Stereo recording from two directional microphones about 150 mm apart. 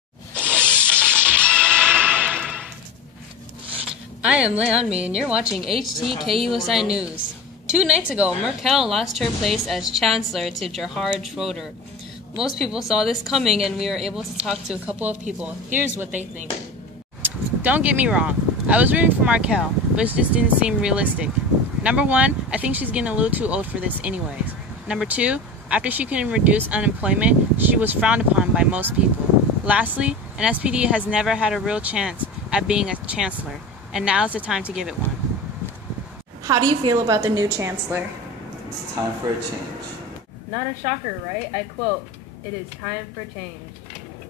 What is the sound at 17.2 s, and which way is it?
A woman's voice, 10° right (ahead or behind).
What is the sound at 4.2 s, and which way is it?
A woman's voice, 10° right (ahead or behind).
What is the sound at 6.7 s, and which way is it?
A woman's voice, 5° right (ahead or behind).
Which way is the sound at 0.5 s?
15° right (ahead or behind).